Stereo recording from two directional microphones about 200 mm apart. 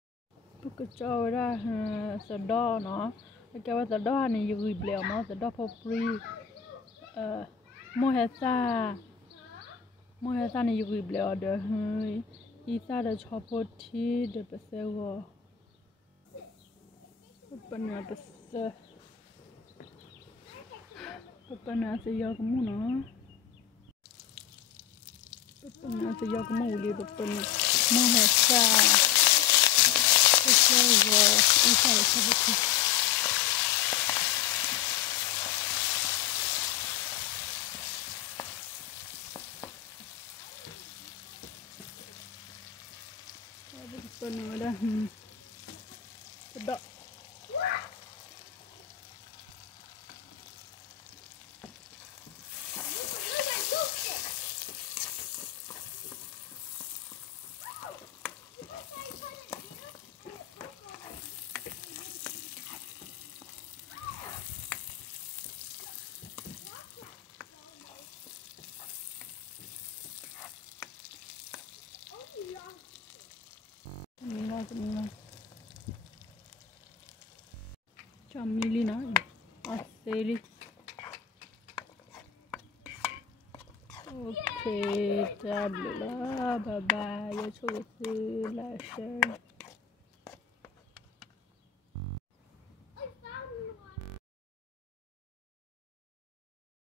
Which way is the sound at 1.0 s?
5° left (ahead or behind).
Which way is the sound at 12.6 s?
Centre (ahead or behind).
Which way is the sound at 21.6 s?
10° left (ahead or behind).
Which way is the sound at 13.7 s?
Centre (ahead or behind).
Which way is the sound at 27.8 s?
10° left (ahead or behind).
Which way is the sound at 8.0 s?
5° left (ahead or behind).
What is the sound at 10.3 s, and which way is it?
Speech, 5° left (ahead or behind).